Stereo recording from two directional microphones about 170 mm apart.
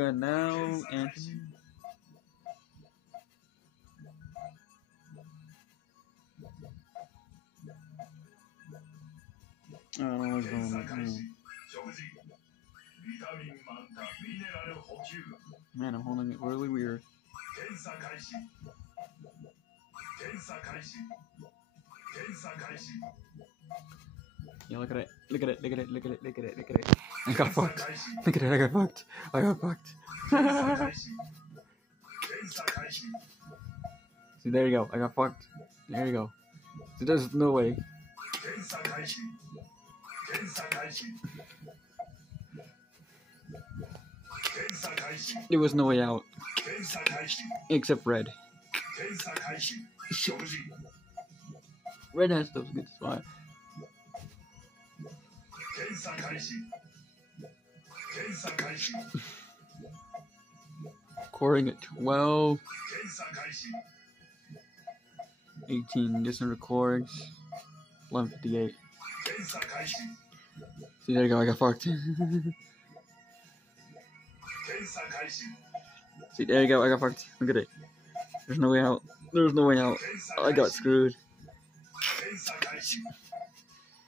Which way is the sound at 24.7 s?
35° left (ahead or behind).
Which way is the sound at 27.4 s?
Centre (ahead or behind).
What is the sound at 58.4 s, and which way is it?
Speech, 10° left (ahead or behind).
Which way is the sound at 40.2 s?
15° right (ahead or behind).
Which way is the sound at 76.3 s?
10° left (ahead or behind).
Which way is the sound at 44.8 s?
Centre (ahead or behind).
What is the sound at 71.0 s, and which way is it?
Speech, 5° left (ahead or behind).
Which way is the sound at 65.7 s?
5° left (ahead or behind).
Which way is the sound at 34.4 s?
Centre (ahead or behind).